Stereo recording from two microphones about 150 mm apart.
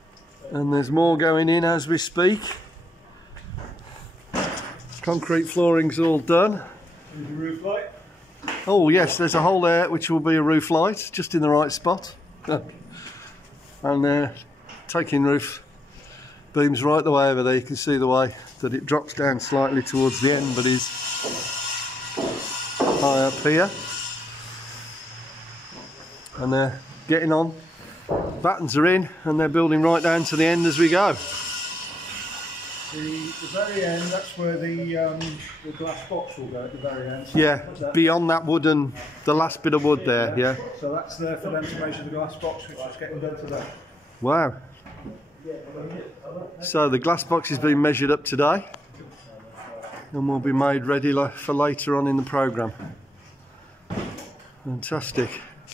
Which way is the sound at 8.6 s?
20° left (ahead or behind).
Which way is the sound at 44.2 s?
10° left (ahead or behind).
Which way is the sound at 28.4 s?
15° left (ahead or behind).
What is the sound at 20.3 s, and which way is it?
Speech, 30° left (ahead or behind).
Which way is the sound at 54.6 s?
10° left (ahead or behind).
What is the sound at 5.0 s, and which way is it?
Speech, 5° left (ahead or behind).